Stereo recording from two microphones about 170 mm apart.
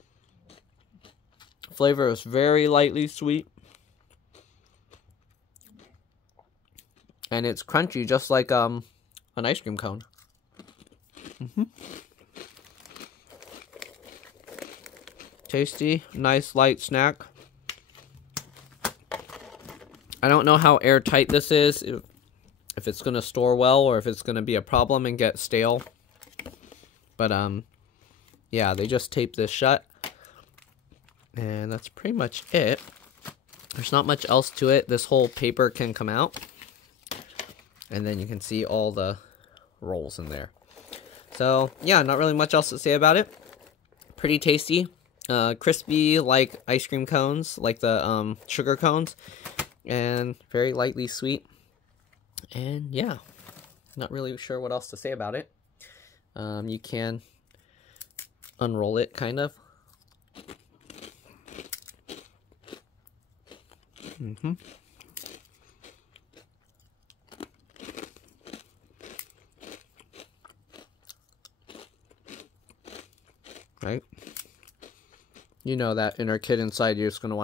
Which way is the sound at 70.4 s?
25° left (ahead or behind).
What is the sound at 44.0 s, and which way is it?
Speech, 35° left (ahead or behind).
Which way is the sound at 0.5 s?
30° left (ahead or behind).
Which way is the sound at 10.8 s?
45° left (ahead or behind).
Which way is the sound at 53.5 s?
10° left (ahead or behind).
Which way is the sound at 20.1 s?
60° left (ahead or behind).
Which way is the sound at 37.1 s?
45° left (ahead or behind).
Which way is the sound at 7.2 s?
25° left (ahead or behind).